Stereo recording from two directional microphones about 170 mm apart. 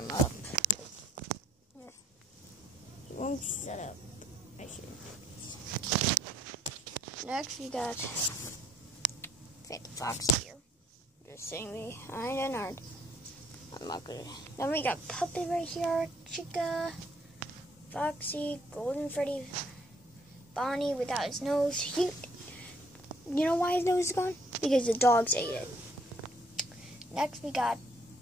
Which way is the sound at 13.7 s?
25° left (ahead or behind).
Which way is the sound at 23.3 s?
10° left (ahead or behind).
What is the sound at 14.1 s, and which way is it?
A child's voice, 20° left (ahead or behind).